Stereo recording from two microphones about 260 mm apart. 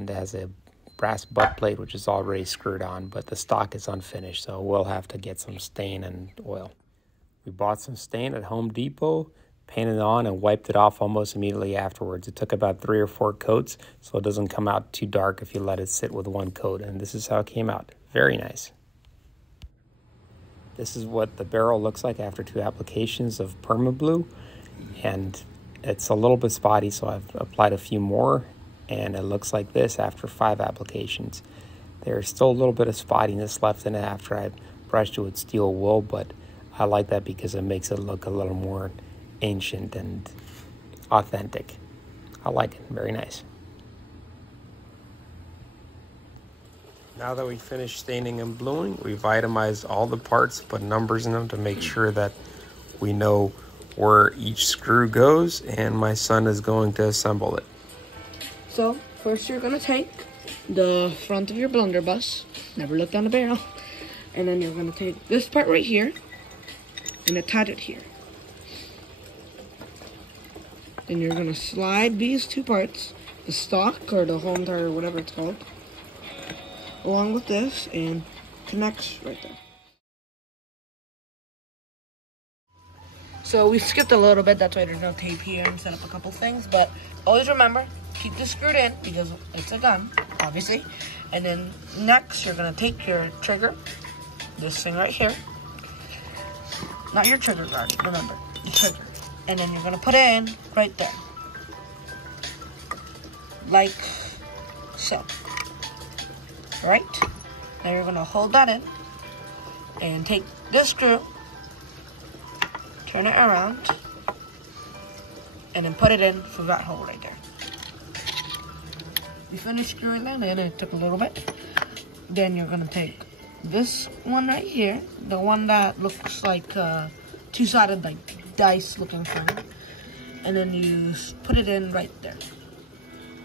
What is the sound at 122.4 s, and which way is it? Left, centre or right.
Speech, right.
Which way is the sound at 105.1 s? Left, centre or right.
Right.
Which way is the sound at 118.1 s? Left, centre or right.
Right.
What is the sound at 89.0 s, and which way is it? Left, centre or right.
Dishes, right.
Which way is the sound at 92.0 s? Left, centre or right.
Right.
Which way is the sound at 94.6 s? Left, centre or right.
Right.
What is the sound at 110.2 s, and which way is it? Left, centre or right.
Speech, right.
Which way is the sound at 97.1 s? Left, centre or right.
Right.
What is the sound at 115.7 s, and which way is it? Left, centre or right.
A man's voice, right.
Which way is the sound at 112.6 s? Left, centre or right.
Right.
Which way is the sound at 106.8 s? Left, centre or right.
Right.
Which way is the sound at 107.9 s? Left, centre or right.
Right.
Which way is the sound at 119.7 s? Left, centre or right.
Right.